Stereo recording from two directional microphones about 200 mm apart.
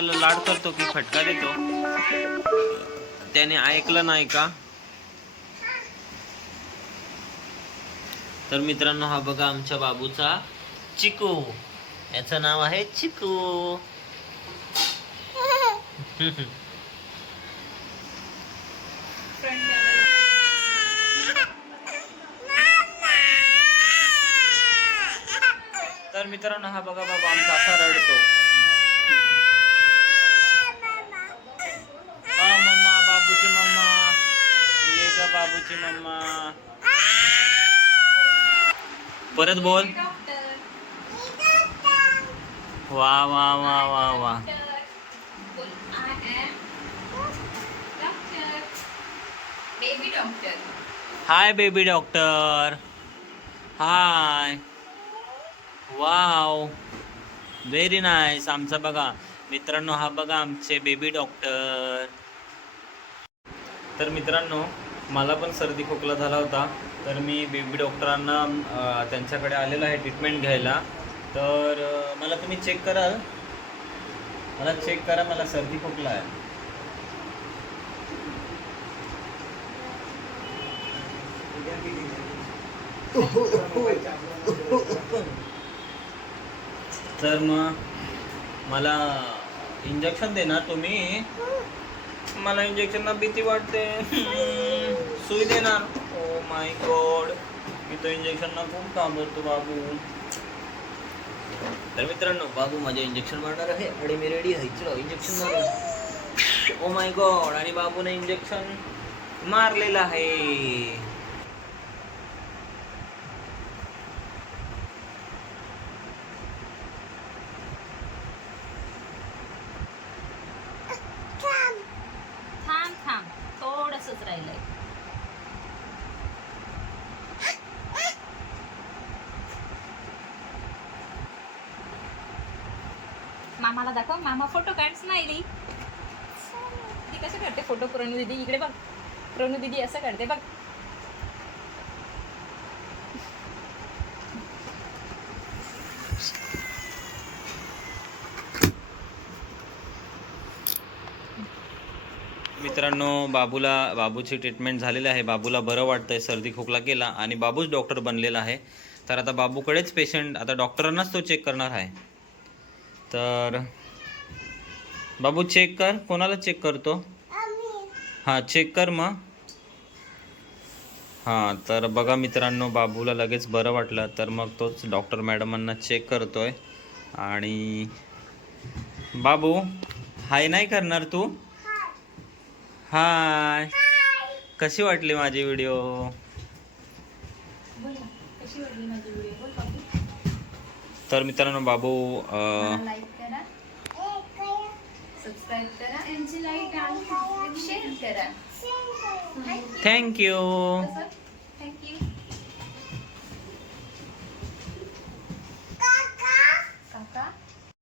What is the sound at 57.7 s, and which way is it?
A man's voice, 5° right (ahead or behind).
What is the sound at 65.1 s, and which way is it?
A man's voice, 5° left (ahead or behind).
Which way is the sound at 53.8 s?
5° right (ahead or behind).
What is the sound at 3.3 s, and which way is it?
Speech, 10° right (ahead or behind).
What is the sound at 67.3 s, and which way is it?
A man's voice, centre (ahead or behind).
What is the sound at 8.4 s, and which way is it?
Speech, 5° right (ahead or behind).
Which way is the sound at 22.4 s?
10° right (ahead or behind).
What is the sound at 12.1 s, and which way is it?
Speech, 5° right (ahead or behind).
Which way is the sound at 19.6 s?
10° right (ahead or behind).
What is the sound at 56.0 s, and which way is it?
A man's voice, 5° right (ahead or behind).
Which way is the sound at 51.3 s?
5° right (ahead or behind).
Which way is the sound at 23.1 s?
10° right (ahead or behind).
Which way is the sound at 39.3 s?
5° right (ahead or behind).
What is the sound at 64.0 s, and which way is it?
A man's voice, 5° left (ahead or behind).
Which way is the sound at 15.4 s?
20° right (ahead or behind).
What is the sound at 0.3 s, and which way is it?
Speech, centre (ahead or behind).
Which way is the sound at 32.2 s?
10° right (ahead or behind).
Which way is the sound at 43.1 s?
5° right (ahead or behind).